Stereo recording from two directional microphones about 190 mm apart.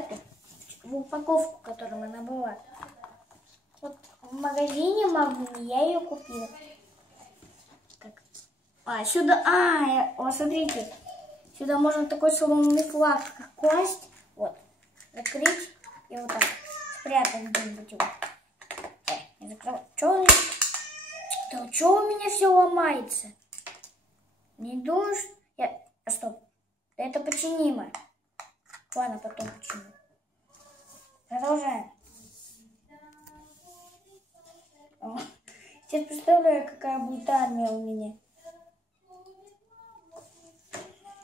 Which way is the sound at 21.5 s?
Centre (ahead or behind).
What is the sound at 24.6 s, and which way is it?
A woman's voice, centre (ahead or behind).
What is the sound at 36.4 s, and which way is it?
Speech, 5° right (ahead or behind).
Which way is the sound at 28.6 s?
Centre (ahead or behind).